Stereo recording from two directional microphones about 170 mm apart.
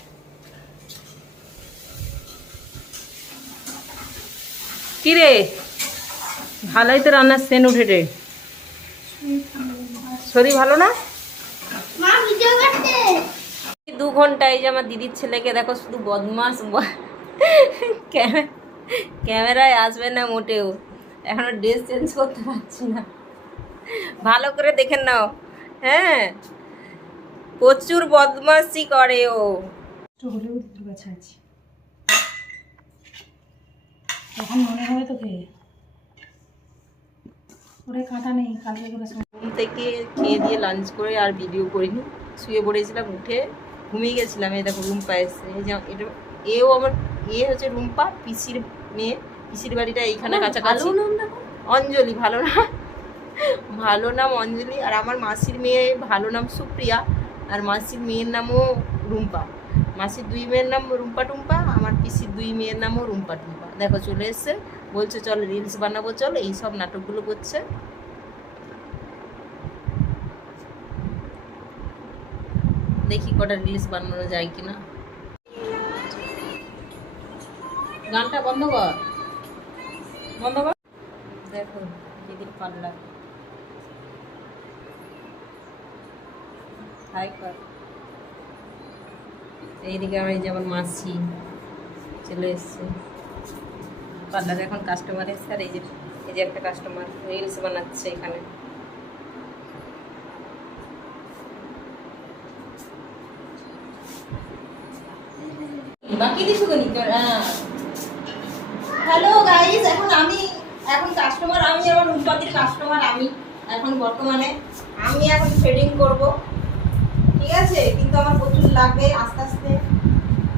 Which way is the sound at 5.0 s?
5° right (ahead or behind).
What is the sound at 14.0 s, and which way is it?
A woman's voice, 5° right (ahead or behind).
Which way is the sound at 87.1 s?
15° right (ahead or behind).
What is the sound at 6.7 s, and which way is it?
A woman's voice, 10° right (ahead or behind).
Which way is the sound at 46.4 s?
5° left (ahead or behind).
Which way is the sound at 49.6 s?
5° left (ahead or behind).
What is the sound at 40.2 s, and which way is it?
A woman's voice, 5° left (ahead or behind).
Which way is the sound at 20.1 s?
5° right (ahead or behind).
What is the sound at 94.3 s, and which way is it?
A woman's voice, 5° right (ahead or behind).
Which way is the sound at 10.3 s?
20° right (ahead or behind).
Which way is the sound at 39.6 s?
Centre (ahead or behind).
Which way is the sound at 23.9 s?
10° right (ahead or behind).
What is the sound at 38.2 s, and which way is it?
A woman's voice, 25° left (ahead or behind).